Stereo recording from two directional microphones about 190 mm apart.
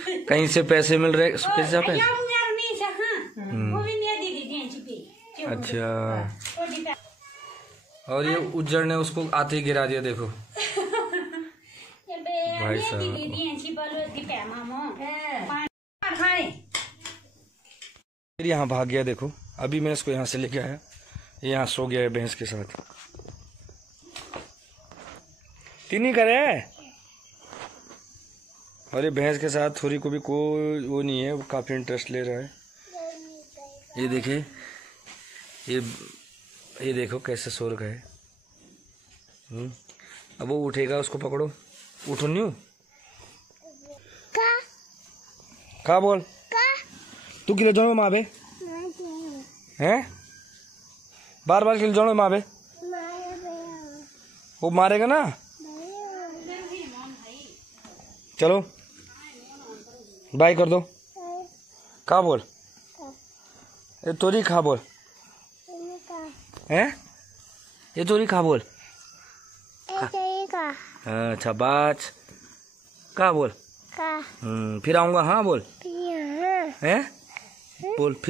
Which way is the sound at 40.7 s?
5° left (ahead or behind).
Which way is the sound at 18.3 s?
5° left (ahead or behind).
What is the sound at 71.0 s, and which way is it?
Speech, 5° right (ahead or behind).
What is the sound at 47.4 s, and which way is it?
A man's voice, 35° left (ahead or behind).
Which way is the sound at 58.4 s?
20° left (ahead or behind).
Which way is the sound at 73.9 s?
20° left (ahead or behind).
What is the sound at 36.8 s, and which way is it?
Speech, centre (ahead or behind).